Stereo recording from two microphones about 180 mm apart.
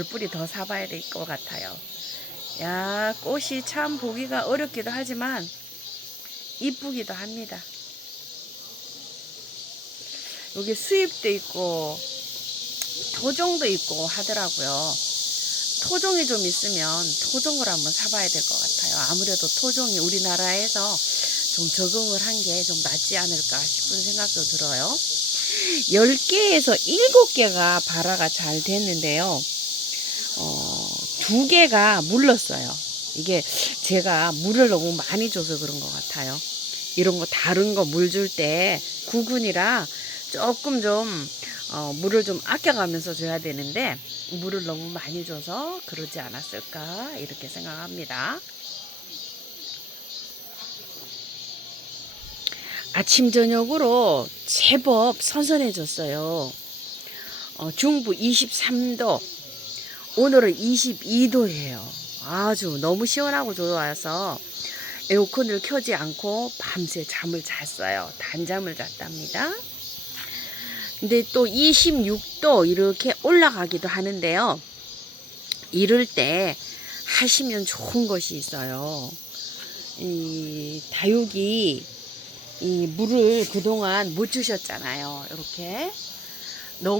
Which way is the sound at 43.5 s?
5° right (ahead or behind).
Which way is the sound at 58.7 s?
20° right (ahead or behind).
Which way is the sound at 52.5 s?
25° right (ahead or behind).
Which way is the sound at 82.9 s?
30° right (ahead or behind).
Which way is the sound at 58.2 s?
35° right (ahead or behind).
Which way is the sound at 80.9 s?
35° right (ahead or behind).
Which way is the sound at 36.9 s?
20° right (ahead or behind).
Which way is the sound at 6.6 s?
5° left (ahead or behind).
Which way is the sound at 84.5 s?
5° right (ahead or behind).